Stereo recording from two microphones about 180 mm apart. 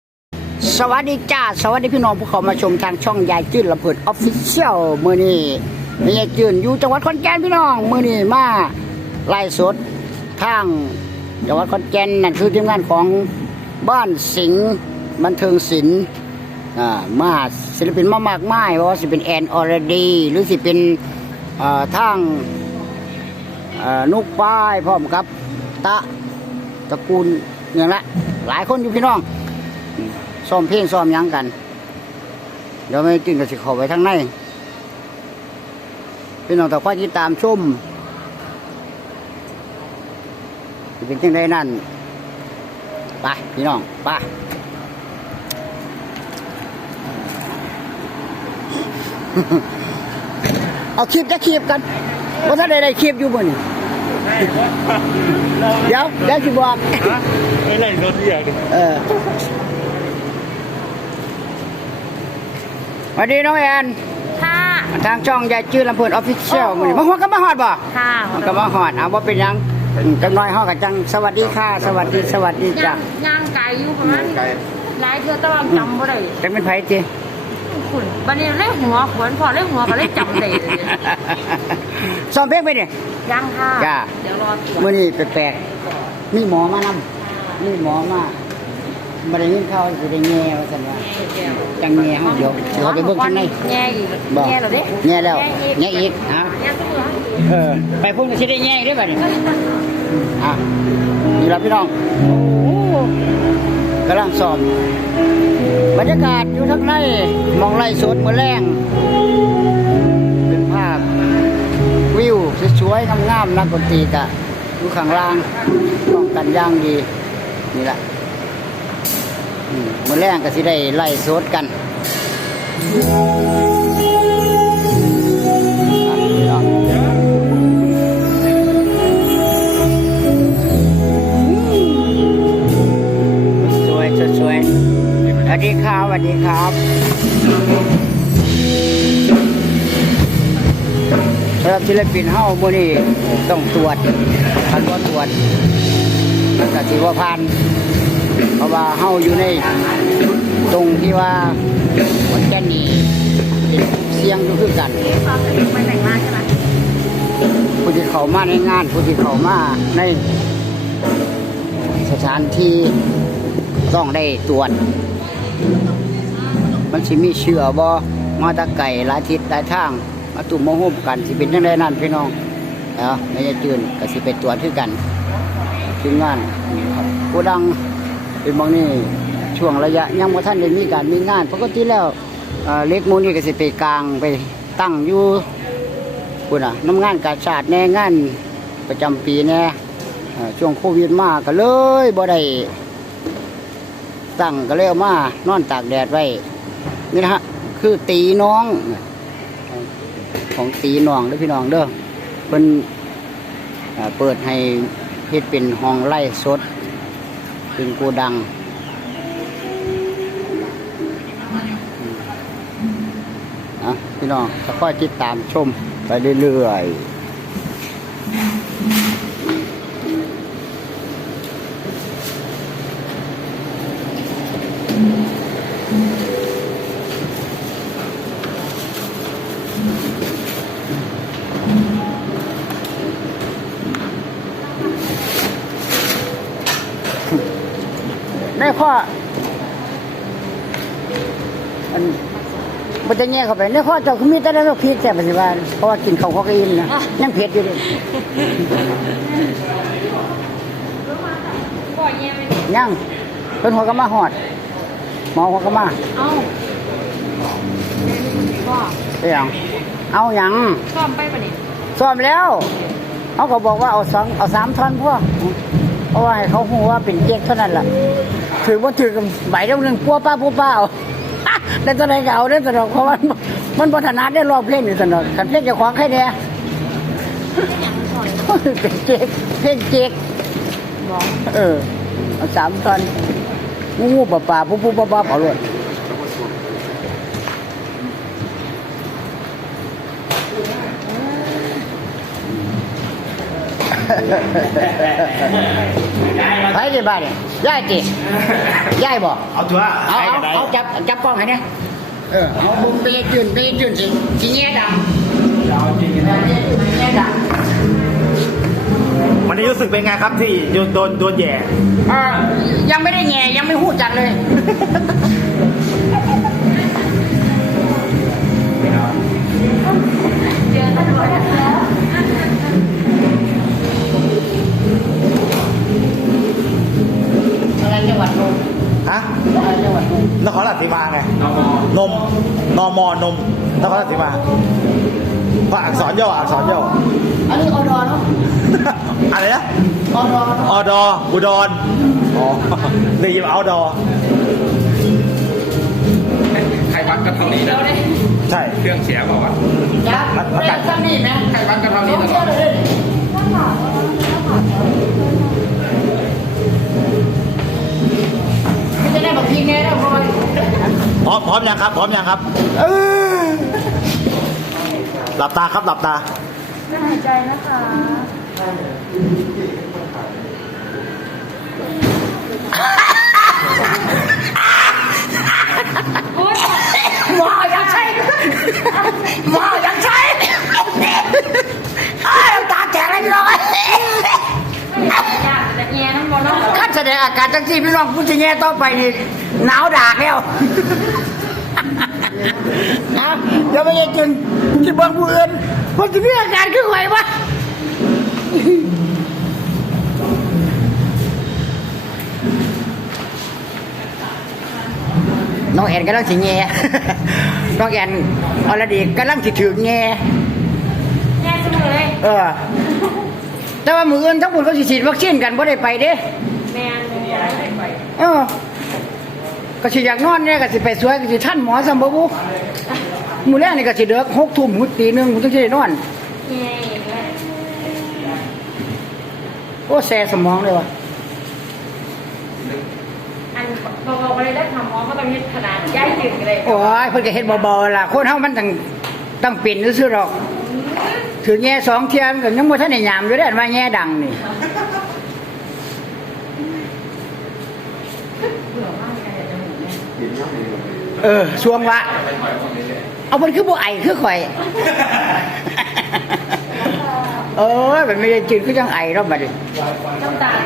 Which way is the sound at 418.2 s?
5° left (ahead or behind).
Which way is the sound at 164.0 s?
10° right (ahead or behind).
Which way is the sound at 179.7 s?
10° right (ahead or behind).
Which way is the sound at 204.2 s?
5° right (ahead or behind).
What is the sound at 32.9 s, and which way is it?
Speech, 5° right (ahead or behind).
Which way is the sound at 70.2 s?
15° right (ahead or behind).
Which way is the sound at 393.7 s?
20° left (ahead or behind).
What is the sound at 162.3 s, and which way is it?
Speech, 20° right (ahead or behind).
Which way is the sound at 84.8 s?
15° right (ahead or behind).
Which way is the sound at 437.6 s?
5° left (ahead or behind).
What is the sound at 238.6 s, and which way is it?
Speech, 5° left (ahead or behind).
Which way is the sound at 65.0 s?
Centre (ahead or behind).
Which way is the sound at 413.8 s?
5° left (ahead or behind).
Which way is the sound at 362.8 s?
5° right (ahead or behind).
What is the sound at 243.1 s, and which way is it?
Speech, 15° left (ahead or behind).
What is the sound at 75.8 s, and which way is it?
Speech, 15° right (ahead or behind).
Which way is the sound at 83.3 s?
Centre (ahead or behind).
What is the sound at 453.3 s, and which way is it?
A woman's voice, centre (ahead or behind).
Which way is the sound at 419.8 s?
5° left (ahead or behind).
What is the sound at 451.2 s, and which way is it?
A woman's voice, 5° left (ahead or behind).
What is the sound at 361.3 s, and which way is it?
A man's voice, 30° right (ahead or behind).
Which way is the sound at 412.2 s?
10° left (ahead or behind).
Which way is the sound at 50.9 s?
20° right (ahead or behind).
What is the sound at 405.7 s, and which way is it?
Speech, centre (ahead or behind).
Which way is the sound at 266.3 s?
10° left (ahead or behind).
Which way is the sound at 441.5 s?
5° left (ahead or behind).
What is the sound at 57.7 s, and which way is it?
Speech, 35° left (ahead or behind).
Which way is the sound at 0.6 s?
Centre (ahead or behind).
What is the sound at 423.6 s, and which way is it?
Speech, 5° left (ahead or behind).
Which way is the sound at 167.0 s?
5° right (ahead or behind).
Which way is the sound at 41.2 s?
15° right (ahead or behind).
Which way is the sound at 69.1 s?
Centre (ahead or behind).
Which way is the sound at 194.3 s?
Centre (ahead or behind).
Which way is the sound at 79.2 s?
10° right (ahead or behind).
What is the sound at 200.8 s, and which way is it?
Speech, 5° right (ahead or behind).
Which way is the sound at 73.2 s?
60° right (ahead or behind).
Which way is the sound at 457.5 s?
Centre (ahead or behind).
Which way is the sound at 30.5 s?
Centre (ahead or behind).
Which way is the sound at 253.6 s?
Centre (ahead or behind).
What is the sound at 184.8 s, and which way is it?
Speech, 5° right (ahead or behind).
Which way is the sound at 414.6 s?
5° left (ahead or behind).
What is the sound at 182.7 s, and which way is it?
Speech, 15° right (ahead or behind).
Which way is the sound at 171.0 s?
Centre (ahead or behind).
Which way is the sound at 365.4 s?
20° right (ahead or behind).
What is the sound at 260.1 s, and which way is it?
Speech, 10° left (ahead or behind).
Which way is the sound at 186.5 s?
5° right (ahead or behind).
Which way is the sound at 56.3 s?
10° left (ahead or behind).